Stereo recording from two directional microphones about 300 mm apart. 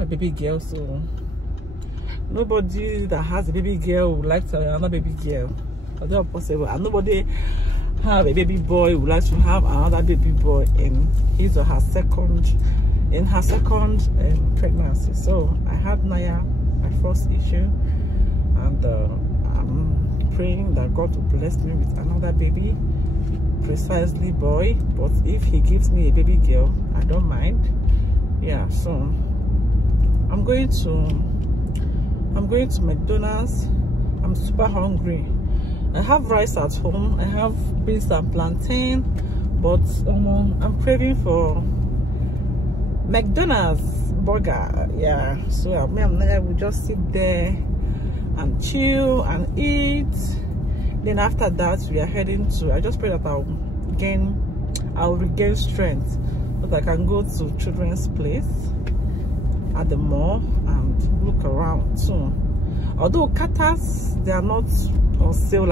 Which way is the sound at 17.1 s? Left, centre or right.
Centre.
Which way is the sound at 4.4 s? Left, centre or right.
Right.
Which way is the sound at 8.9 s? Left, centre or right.
Centre.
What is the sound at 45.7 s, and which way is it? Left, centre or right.
Speech, centre.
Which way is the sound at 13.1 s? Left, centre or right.
Centre.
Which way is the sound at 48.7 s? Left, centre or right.
Centre.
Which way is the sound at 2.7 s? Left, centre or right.
Centre.